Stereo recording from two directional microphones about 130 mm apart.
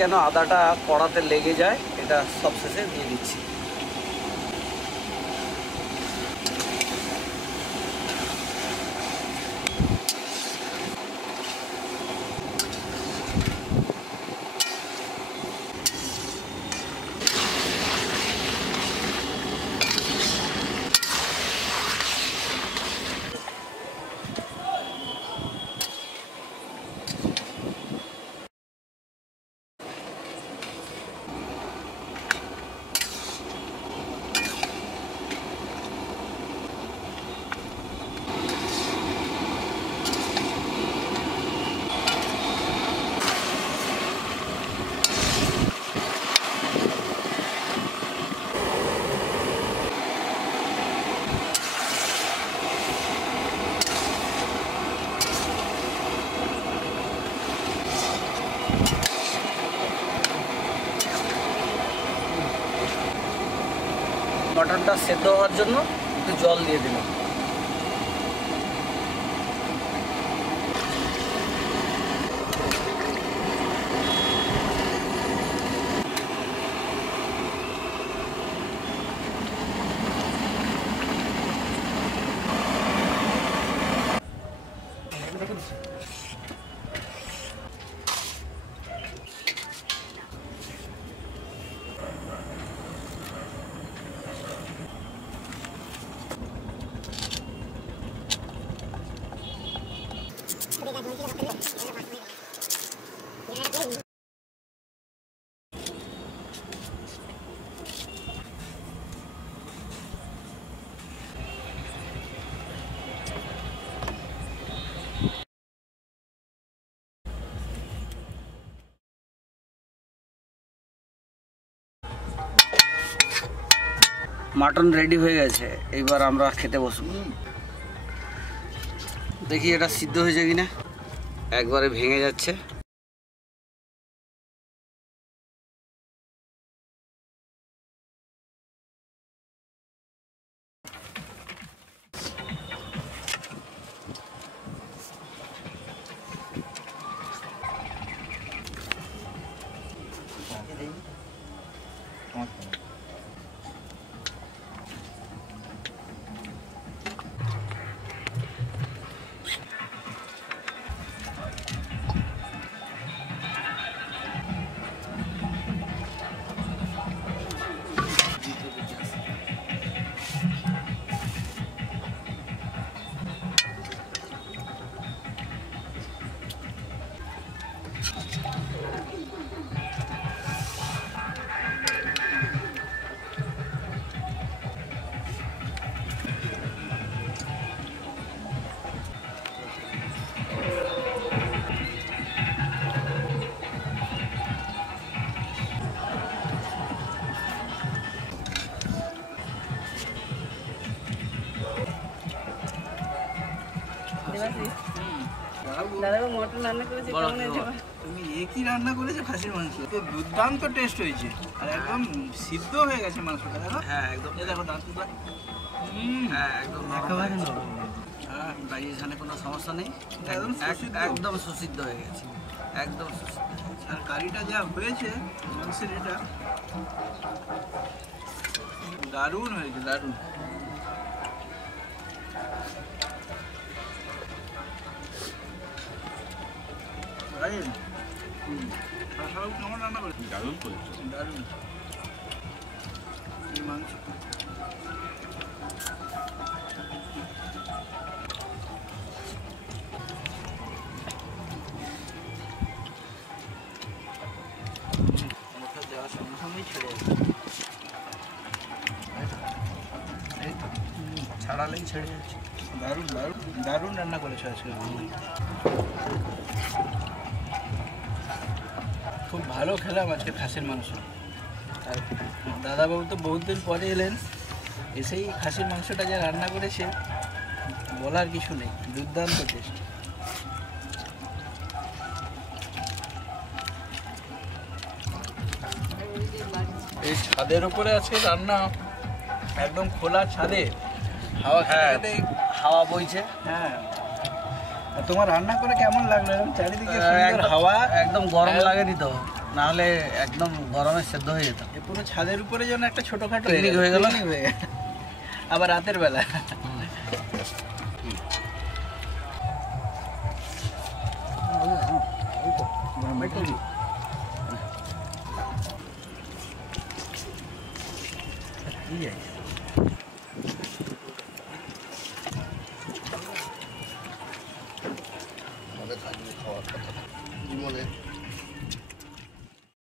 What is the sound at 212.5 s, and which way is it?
Speech, centre (ahead or behind).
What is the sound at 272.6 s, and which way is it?
Speech, 5° left (ahead or behind).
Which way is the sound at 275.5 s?
5° left (ahead or behind).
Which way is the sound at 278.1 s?
5° left (ahead or behind).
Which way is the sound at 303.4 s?
Centre (ahead or behind).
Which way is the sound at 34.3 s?
Centre (ahead or behind).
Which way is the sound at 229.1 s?
Centre (ahead or behind).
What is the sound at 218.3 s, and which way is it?
Speech, centre (ahead or behind).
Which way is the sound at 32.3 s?
Centre (ahead or behind).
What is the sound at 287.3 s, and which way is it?
Speech, 5° left (ahead or behind).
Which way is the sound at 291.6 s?
5° right (ahead or behind).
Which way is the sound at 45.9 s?
Centre (ahead or behind).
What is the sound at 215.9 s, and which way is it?
Speech, centre (ahead or behind).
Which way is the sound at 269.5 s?
5° left (ahead or behind).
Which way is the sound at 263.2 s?
10° left (ahead or behind).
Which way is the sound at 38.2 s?
Centre (ahead or behind).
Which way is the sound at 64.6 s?
Centre (ahead or behind).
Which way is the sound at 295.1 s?
15° left (ahead or behind).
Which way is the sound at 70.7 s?
Centre (ahead or behind).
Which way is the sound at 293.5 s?
15° left (ahead or behind).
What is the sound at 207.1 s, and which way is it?
Speech, centre (ahead or behind).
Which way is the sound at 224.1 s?
5° left (ahead or behind).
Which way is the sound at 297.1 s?
5° right (ahead or behind).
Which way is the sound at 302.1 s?
10° left (ahead or behind).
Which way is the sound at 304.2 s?
10° left (ahead or behind).